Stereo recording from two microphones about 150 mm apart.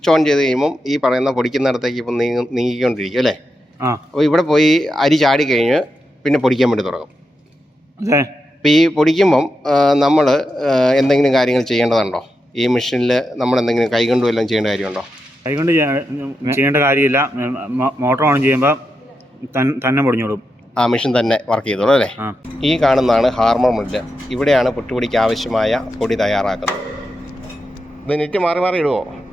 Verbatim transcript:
On ചെയ്ത് കഴിയുമ്പോൾ ഈ പറയുന്ന പൊടിക്കുന്നിടത്തേക്ക് ഇപ്പം നീങ്ങി നീങ്ങിക്കൊണ്ടിരിക്കും അല്ലേ? അപ്പോൾ ഇവിടെ പോയി അരി ചാടി കഴിഞ്ഞ് പിന്നെ പൊടിക്കാൻ വേണ്ടി തുടങ്ങും. അതെ. അപ്പോൾ ഈ പൊടിക്കുമ്പം നമ്മൾ എന്തെങ്കിലും കാര്യങ്ങൾ ചെയ്യേണ്ടതുണ്ടോ? ഈ മെഷീനിൽ നമ്മൾ എന്തെങ്കിലും കൈകൊണ്ട് വല്ലതും ചെയ്യേണ്ട കാര്യമുണ്ടോ? കൈകൊണ്ട് ചെയ്യേണ്ട കാര്യമില്ല. മോട്ടോർ ഓൺ ചെയ്യുമ്പോൾ തന്നെ പൊടിഞ്ഞോളും. ആ മെഷീൻ തന്നെ വർക്ക് ചെയ്തോളൂ അല്ലേ? ഈ കാണുന്നതാണ് ഹാർമർ മില്ല്. ഇവിടെയാണ് പുട്ടുപൊടിക്ക് ആവശ്യമായ പൊടി തയ്യാറാക്കുന്നത്. ഇത് നെറ്റ് മാറി മാറി ഇടുവോ?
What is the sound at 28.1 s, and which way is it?
Speech, 10° left (ahead or behind).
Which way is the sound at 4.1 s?
Centre (ahead or behind).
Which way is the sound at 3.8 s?
20° right (ahead or behind).